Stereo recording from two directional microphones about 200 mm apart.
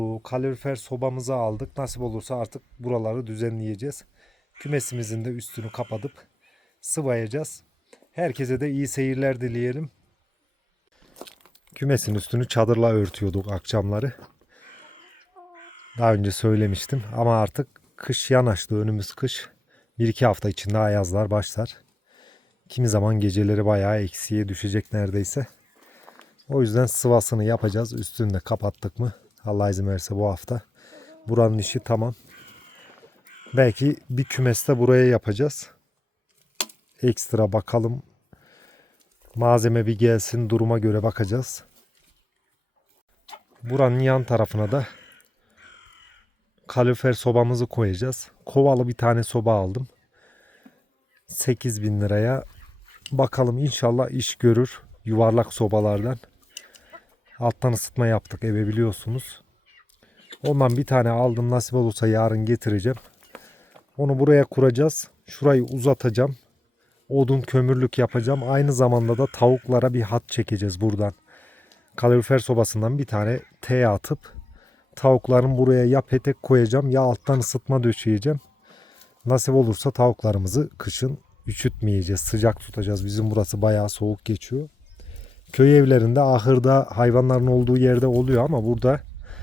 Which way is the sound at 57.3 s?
5° left (ahead or behind).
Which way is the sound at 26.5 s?
20° left (ahead or behind).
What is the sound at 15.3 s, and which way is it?
Crow, 5° right (ahead or behind).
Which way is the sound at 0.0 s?
Centre (ahead or behind).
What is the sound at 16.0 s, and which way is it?
Speech, 5° left (ahead or behind).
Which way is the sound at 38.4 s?
15° left (ahead or behind).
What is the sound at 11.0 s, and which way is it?
Speech, centre (ahead or behind).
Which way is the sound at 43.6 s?
Centre (ahead or behind).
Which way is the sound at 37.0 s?
10° left (ahead or behind).